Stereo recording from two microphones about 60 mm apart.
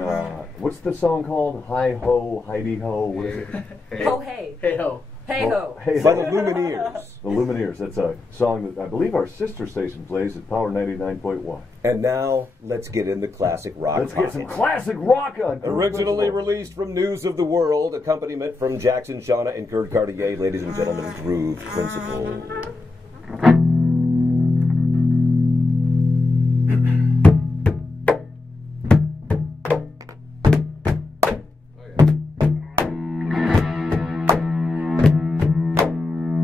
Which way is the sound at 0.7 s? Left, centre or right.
Left.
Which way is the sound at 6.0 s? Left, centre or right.
Right.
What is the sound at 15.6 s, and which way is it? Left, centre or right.
Speech, right.